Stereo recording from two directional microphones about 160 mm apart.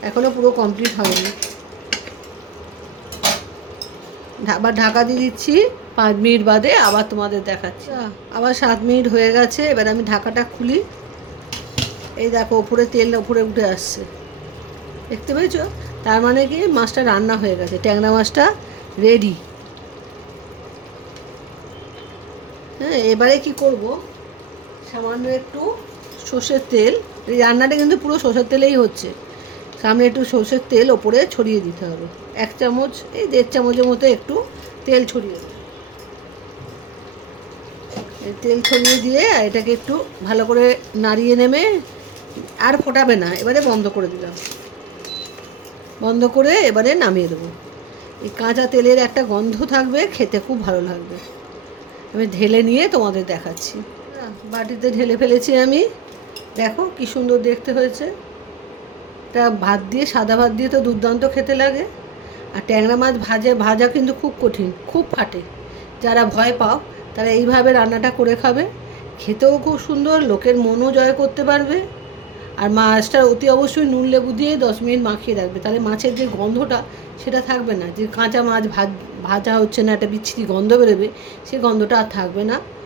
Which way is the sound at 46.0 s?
90° right.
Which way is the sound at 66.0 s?
90° right.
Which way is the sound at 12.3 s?
90° right.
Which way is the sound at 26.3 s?
90° right.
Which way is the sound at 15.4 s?
90° right.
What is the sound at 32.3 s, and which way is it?
Speech, 75° right (ahead or behind).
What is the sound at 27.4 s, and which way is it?
Speech, 75° right (ahead or behind).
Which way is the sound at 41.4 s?
90° right.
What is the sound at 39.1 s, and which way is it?
Speech, 90° right.